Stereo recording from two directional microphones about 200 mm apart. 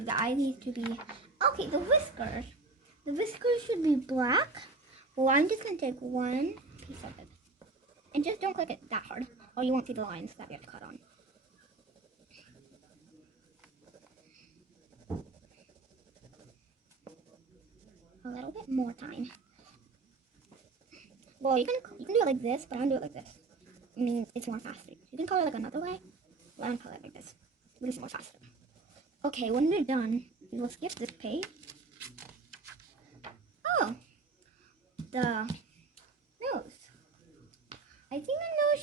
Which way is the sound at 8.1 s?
35° right (ahead or behind).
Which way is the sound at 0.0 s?
20° right (ahead or behind).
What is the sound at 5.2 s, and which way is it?
A woman's voice, 40° right (ahead or behind).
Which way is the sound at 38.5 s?
45° right (ahead or behind).